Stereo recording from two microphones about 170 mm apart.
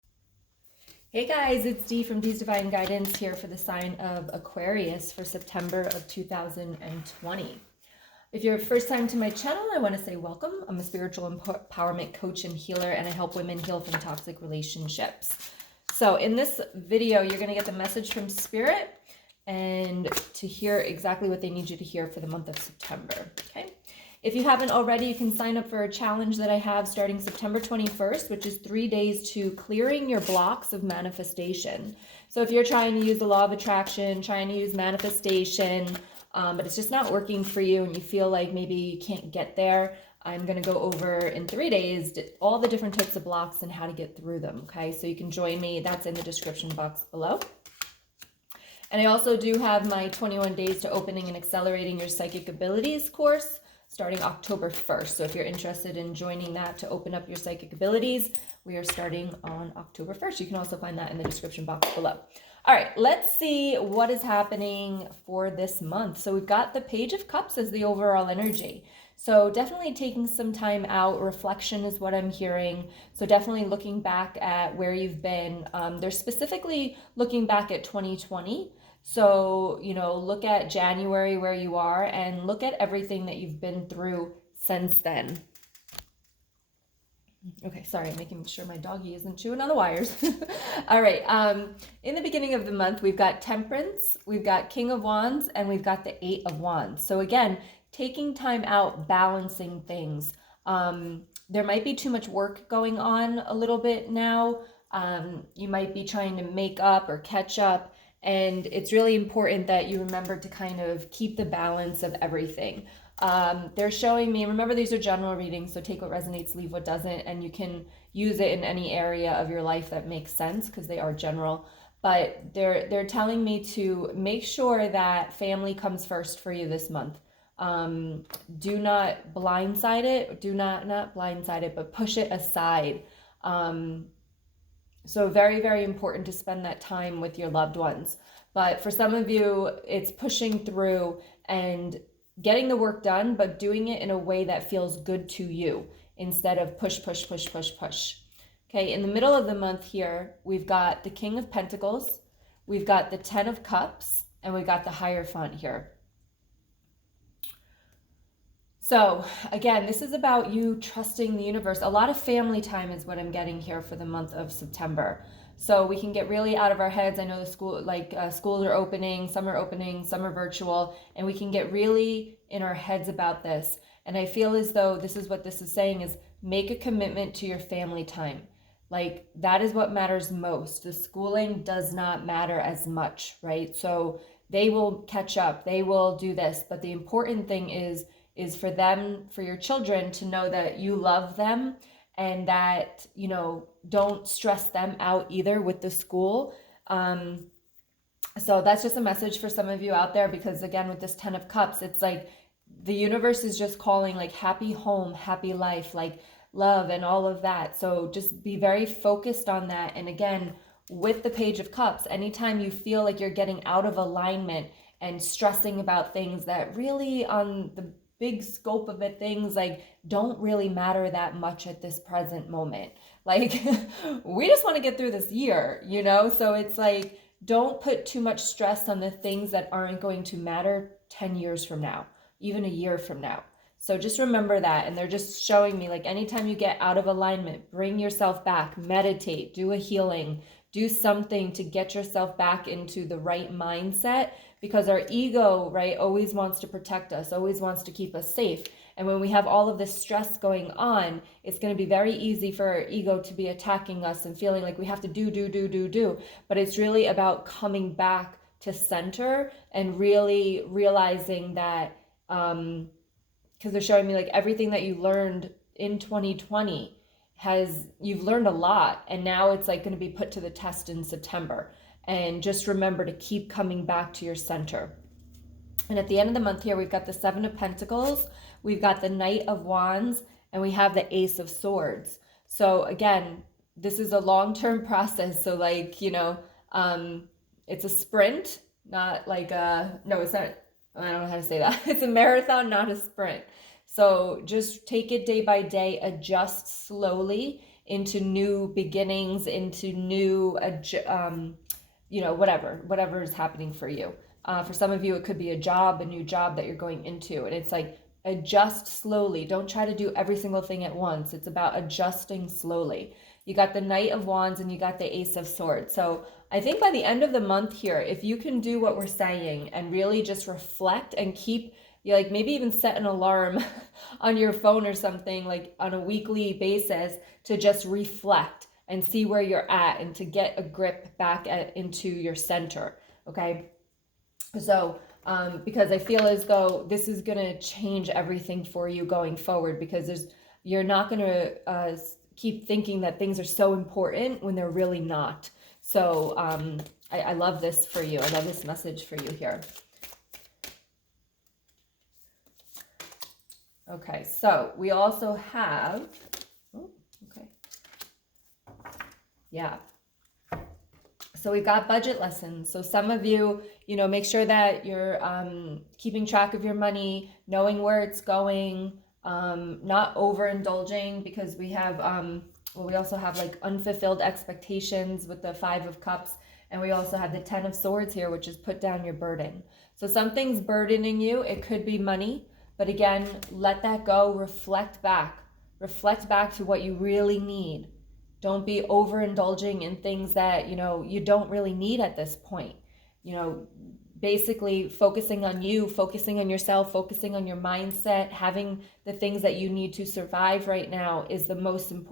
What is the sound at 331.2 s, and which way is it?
A woman's voice, 40° left (ahead or behind).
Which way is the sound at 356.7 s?
35° left (ahead or behind).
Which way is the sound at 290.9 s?
40° left (ahead or behind).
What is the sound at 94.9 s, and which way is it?
Speech, 30° left (ahead or behind).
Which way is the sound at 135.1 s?
30° left (ahead or behind).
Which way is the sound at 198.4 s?
35° left (ahead or behind).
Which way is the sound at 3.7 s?
40° left (ahead or behind).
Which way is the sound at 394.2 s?
35° left (ahead or behind).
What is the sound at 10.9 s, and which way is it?
A woman's voice, 30° left (ahead or behind).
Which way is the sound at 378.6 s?
35° left (ahead or behind).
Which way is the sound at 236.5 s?
35° left (ahead or behind).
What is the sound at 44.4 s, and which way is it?
A woman's voice, 35° left (ahead or behind).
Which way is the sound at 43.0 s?
15° left (ahead or behind).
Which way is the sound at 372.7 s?
40° left (ahead or behind).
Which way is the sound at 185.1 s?
35° left (ahead or behind).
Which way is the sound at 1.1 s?
50° left (ahead or behind).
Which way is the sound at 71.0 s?
30° left (ahead or behind).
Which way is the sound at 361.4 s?
40° left (ahead or behind).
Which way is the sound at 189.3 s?
35° left (ahead or behind).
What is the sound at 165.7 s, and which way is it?
A woman's voice, 35° left (ahead or behind).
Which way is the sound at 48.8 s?
35° left (ahead or behind).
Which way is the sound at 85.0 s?
50° left (ahead or behind).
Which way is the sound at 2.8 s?
25° left (ahead or behind).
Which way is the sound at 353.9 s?
35° left (ahead or behind).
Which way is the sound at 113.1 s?
30° left (ahead or behind).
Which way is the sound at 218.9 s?
35° left (ahead or behind).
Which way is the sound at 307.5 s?
35° left (ahead or behind).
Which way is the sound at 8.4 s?
35° left (ahead or behind).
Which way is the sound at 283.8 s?
35° left (ahead or behind).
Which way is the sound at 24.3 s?
40° left (ahead or behind).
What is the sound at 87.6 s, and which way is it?
Speech, 40° left (ahead or behind).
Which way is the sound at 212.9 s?
30° left (ahead or behind).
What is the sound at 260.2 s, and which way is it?
A woman's voice, 35° left (ahead or behind).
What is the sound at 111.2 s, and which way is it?
Speech, 45° left (ahead or behind).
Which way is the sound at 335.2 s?
35° left (ahead or behind).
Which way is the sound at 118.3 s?
35° left (ahead or behind).